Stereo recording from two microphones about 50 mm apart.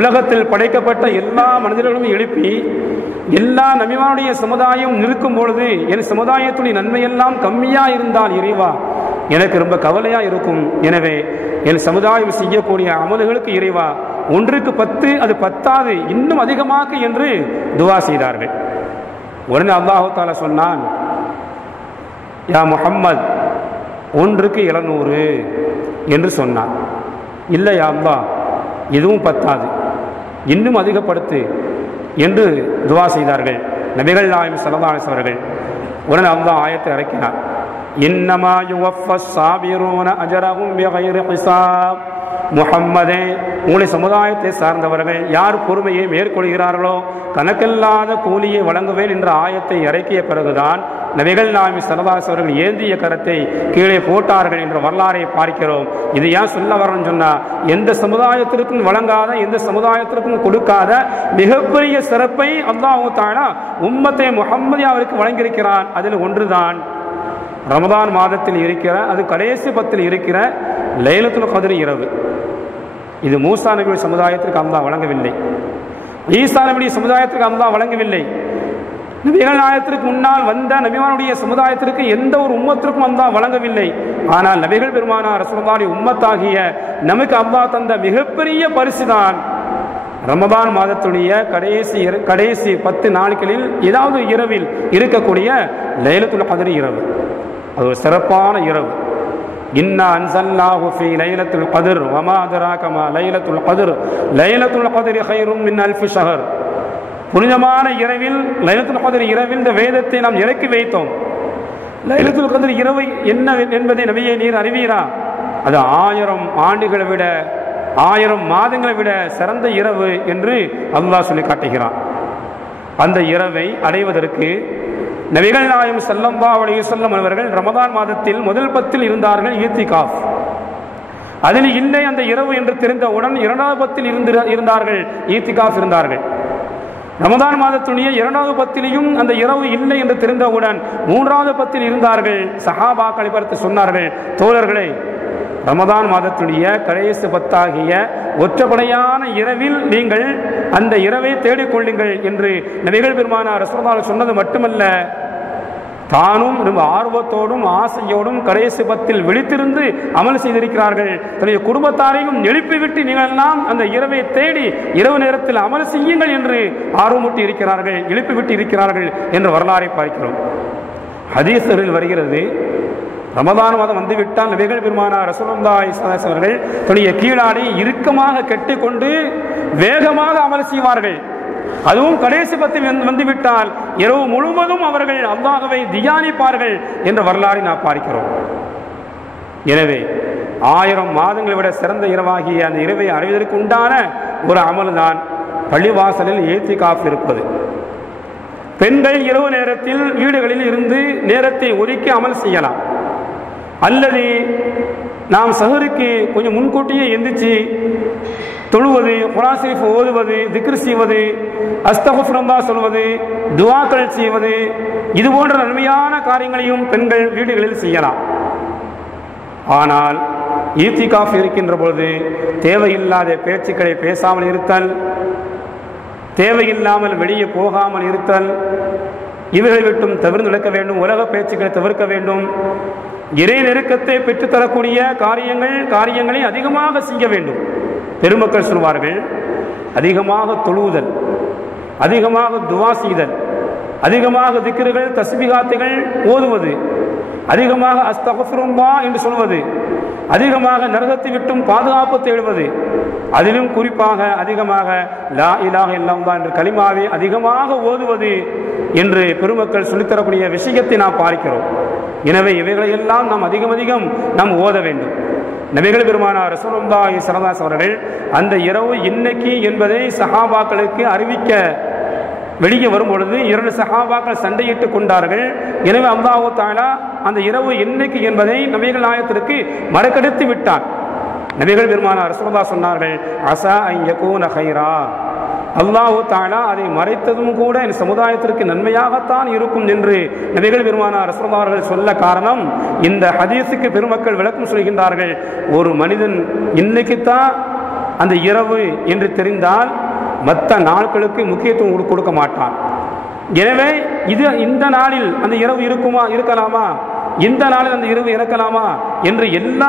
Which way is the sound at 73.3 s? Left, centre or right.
Right.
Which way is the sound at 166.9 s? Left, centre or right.
Right.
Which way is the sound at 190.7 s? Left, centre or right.
Right.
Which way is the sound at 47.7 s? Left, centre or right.
Right.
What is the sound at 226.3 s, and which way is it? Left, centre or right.
A man's voice, right.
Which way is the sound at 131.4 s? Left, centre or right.
Right.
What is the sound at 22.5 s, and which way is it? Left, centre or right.
A man's voice, right.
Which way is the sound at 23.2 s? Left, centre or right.
Centre.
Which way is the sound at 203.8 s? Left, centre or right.
Right.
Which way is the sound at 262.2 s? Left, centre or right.
Right.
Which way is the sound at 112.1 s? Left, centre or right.
Right.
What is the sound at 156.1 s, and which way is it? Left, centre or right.
A man's voice, right.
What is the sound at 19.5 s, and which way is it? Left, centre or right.
A man's voice, right.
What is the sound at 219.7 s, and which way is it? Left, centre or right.
A man's voice, right.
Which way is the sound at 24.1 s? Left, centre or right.
Right.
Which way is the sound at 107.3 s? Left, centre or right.
Right.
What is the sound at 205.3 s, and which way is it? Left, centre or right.
A man's voice, right.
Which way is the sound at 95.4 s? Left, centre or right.
Right.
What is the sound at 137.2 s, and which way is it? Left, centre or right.
A man's voice, right.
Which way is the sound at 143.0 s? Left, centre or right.
Right.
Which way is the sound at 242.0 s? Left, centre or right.
Right.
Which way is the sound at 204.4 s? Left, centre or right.
Right.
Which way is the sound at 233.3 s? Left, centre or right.
Right.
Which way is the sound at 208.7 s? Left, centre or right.
Right.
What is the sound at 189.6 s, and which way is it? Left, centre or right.
A man's voice, right.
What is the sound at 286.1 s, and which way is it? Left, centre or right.
A man's voice, right.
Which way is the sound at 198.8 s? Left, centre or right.
Right.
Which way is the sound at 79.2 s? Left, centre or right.
Right.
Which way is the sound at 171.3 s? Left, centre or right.
Right.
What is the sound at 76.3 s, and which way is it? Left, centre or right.
A man's voice, right.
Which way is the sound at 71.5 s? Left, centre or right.
Right.